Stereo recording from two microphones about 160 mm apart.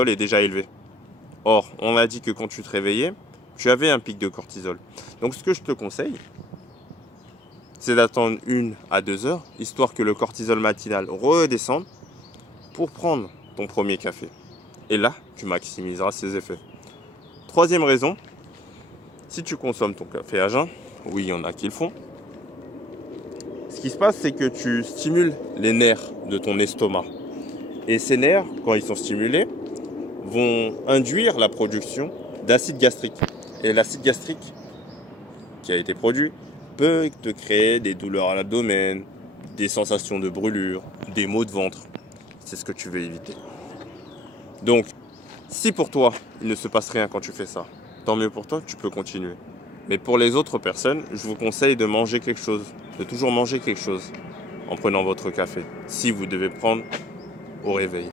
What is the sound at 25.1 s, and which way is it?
Speech, 30° left (ahead or behind).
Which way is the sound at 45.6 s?
30° left (ahead or behind).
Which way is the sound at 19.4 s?
20° left (ahead or behind).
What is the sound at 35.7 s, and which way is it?
Speech, 35° left (ahead or behind).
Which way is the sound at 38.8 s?
30° left (ahead or behind).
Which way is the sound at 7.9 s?
20° left (ahead or behind).